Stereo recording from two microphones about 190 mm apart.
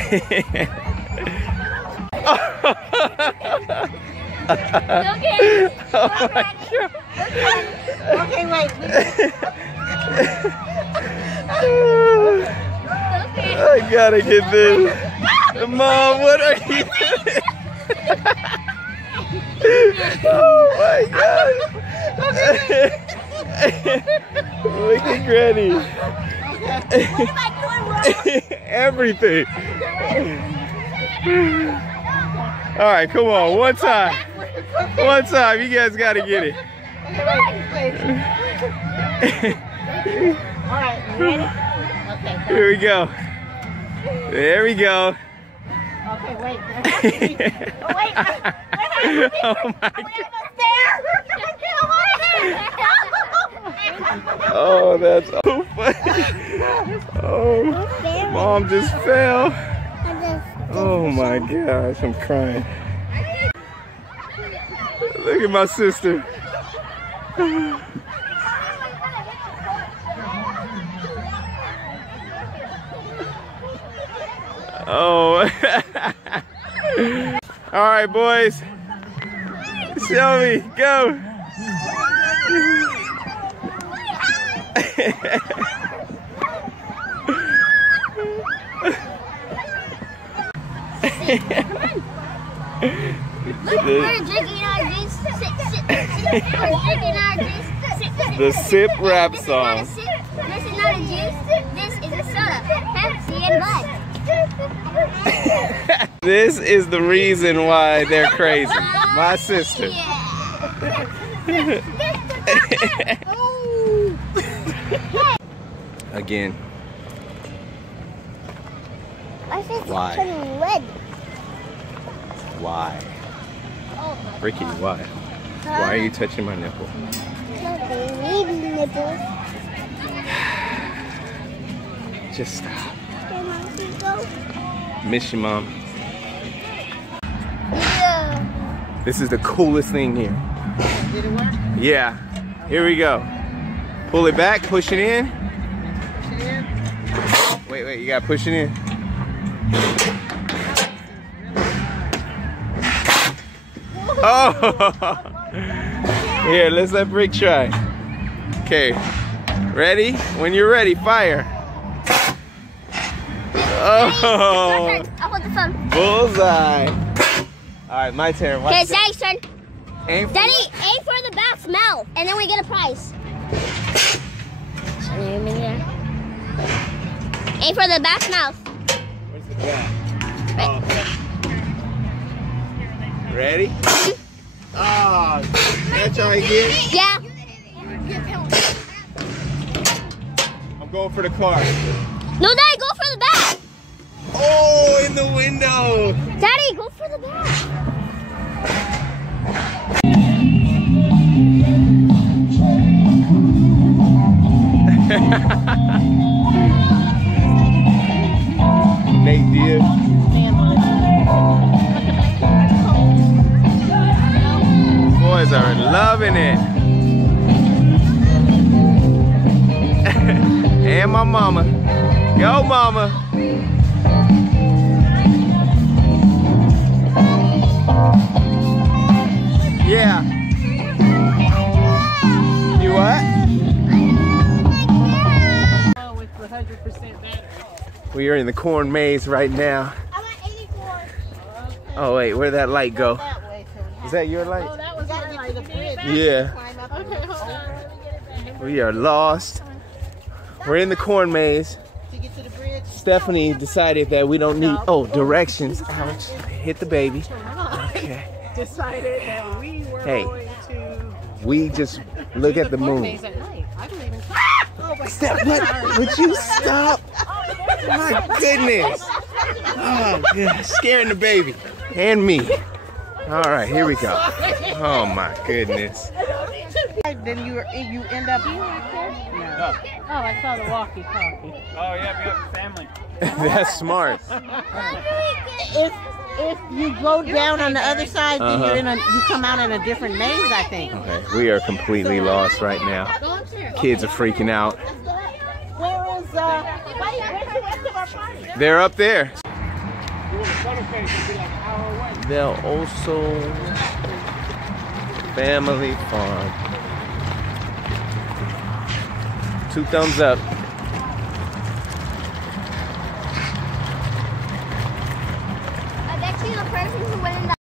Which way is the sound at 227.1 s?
45° left (ahead or behind).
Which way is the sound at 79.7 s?
5° right (ahead or behind).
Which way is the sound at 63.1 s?
50° right (ahead or behind).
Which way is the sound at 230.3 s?
55° left (ahead or behind).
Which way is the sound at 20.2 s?
10° left (ahead or behind).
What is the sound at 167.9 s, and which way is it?
Speech, 5° right (ahead or behind).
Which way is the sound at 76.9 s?
5° right (ahead or behind).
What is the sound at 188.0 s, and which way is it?
Music, 50° left (ahead or behind).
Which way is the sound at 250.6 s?
Centre (ahead or behind).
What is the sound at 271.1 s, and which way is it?
Speech, 55° right (ahead or behind).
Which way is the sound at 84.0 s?
5° left (ahead or behind).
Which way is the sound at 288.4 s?
30° right (ahead or behind).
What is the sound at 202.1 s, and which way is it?
Music, 30° left (ahead or behind).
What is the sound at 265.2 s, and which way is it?
Speech, 5° left (ahead or behind).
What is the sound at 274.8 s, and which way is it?
Speech, centre (ahead or behind).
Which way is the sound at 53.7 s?
35° right (ahead or behind).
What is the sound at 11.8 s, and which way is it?
Dog, 10° left (ahead or behind).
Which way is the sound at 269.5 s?
40° right (ahead or behind).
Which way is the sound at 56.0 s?
55° right (ahead or behind).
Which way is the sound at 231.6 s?
30° left (ahead or behind).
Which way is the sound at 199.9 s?
30° left (ahead or behind).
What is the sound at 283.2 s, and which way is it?
Speech, 25° right (ahead or behind).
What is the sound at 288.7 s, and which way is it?
Speech, 10° right (ahead or behind).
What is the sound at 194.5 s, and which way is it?
Speech, 45° right (ahead or behind).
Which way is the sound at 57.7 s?
30° left (ahead or behind).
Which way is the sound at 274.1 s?
30° right (ahead or behind).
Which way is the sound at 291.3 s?
10° right (ahead or behind).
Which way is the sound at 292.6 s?
Centre (ahead or behind).